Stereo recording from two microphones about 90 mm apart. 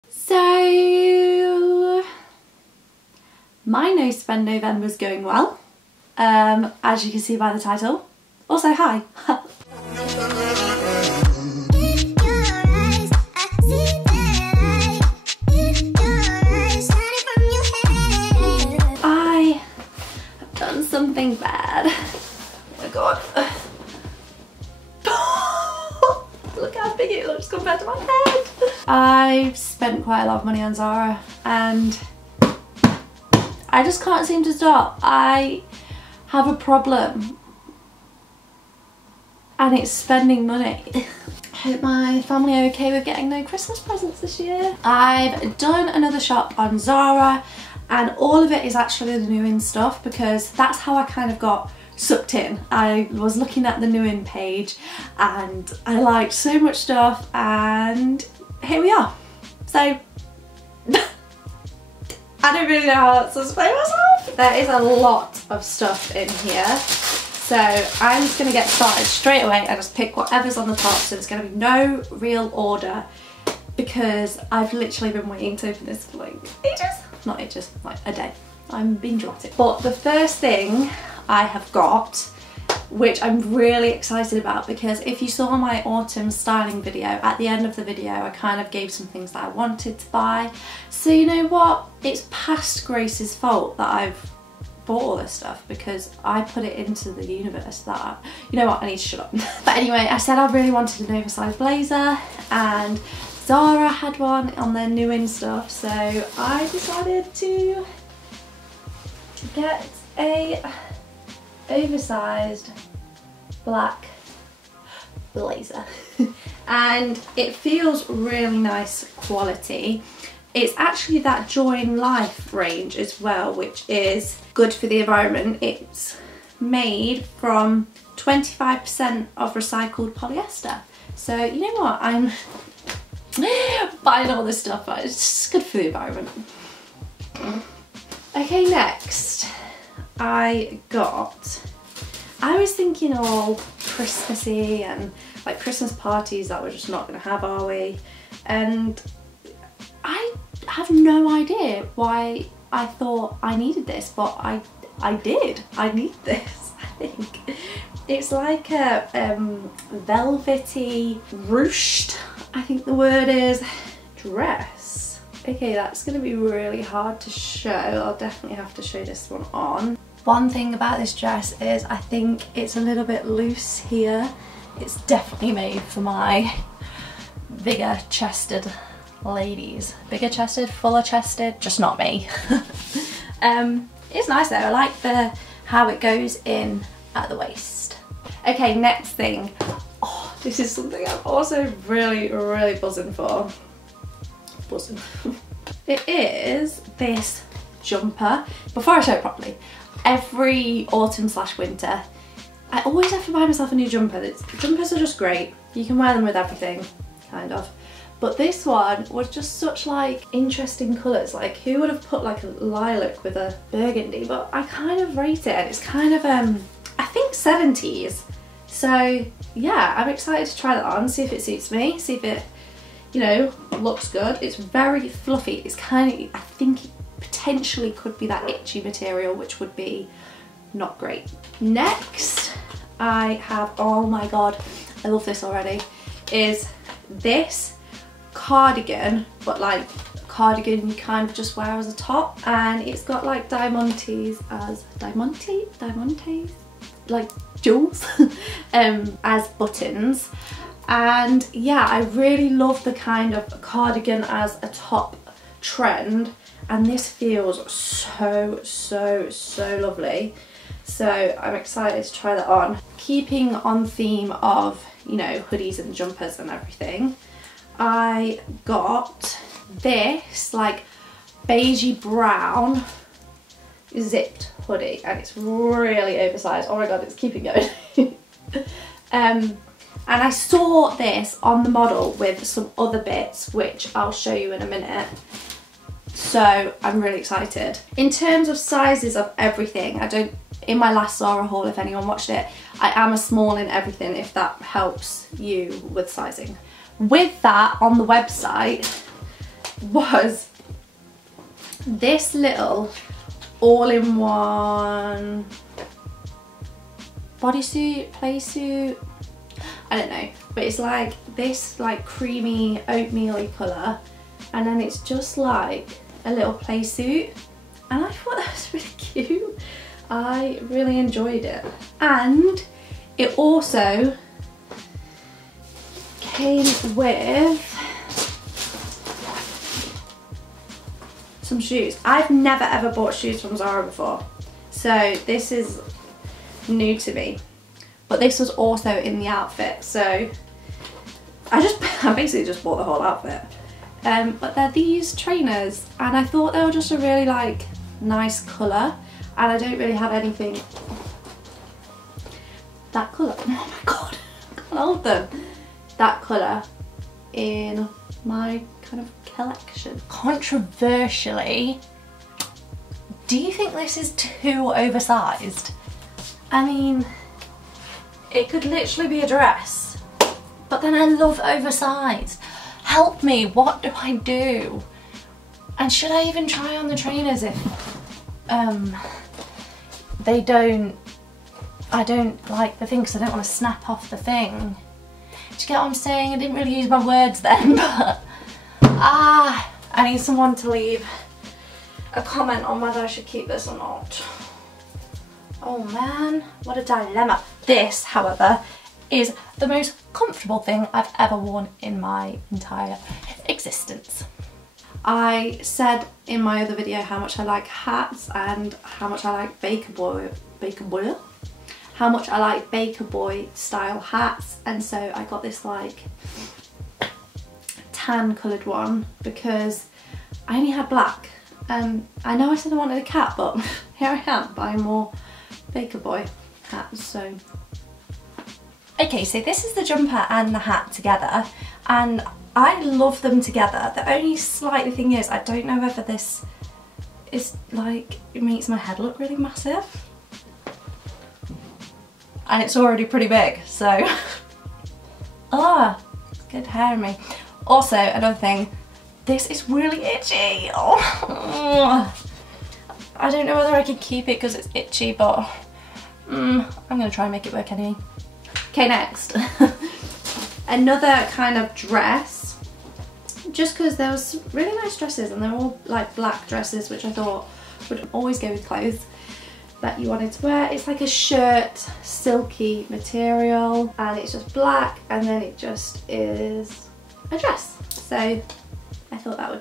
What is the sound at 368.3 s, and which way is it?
A woman's voice, centre (ahead or behind).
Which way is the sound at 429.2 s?
10° left (ahead or behind).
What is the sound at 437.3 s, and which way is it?
Speech, 5° right (ahead or behind).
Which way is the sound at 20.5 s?
5° right (ahead or behind).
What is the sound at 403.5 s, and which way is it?
Speech, centre (ahead or behind).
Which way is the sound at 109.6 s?
5° right (ahead or behind).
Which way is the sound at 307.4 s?
Centre (ahead or behind).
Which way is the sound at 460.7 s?
5° left (ahead or behind).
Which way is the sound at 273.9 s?
5° right (ahead or behind).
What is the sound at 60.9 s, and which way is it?
Music, centre (ahead or behind).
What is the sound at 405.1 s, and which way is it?
A woman's voice, centre (ahead or behind).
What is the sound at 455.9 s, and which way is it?
A woman's voice, centre (ahead or behind).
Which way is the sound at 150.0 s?
Centre (ahead or behind).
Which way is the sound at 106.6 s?
15° right (ahead or behind).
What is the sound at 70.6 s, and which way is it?
Speech, 15° right (ahead or behind).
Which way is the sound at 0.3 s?
Centre (ahead or behind).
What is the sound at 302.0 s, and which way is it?
A woman's voice, centre (ahead or behind).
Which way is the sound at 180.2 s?
15° right (ahead or behind).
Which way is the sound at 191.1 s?
5° right (ahead or behind).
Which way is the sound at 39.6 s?
5° left (ahead or behind).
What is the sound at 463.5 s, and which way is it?
Speech, centre (ahead or behind).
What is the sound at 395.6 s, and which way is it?
A woman's voice, centre (ahead or behind).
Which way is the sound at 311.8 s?
Centre (ahead or behind).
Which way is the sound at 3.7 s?
Centre (ahead or behind).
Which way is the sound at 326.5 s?
15° right (ahead or behind).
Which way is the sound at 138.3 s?
10° right (ahead or behind).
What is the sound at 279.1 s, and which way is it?
A woman's voice, centre (ahead or behind).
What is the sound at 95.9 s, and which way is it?
A woman's voice, centre (ahead or behind).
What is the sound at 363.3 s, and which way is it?
Speech, 10° right (ahead or behind).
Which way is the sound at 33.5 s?
Centre (ahead or behind).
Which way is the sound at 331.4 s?
Centre (ahead or behind).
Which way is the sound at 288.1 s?
5° left (ahead or behind).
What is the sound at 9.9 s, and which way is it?
Music, centre (ahead or behind).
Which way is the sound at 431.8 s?
Centre (ahead or behind).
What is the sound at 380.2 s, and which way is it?
A woman's voice, centre (ahead or behind).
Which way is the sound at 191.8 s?
Centre (ahead or behind).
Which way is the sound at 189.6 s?
15° right (ahead or behind).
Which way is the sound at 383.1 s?
10° left (ahead or behind).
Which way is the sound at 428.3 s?
Centre (ahead or behind).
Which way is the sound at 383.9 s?
Centre (ahead or behind).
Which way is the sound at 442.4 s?
5° right (ahead or behind).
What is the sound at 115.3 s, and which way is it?
A woman's voice, 5° right (ahead or behind).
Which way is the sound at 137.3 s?
Centre (ahead or behind).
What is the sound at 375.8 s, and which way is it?
A woman's voice, centre (ahead or behind).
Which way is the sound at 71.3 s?
Centre (ahead or behind).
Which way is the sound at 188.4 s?
5° right (ahead or behind).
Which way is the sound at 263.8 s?
Centre (ahead or behind).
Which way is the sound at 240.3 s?
Centre (ahead or behind).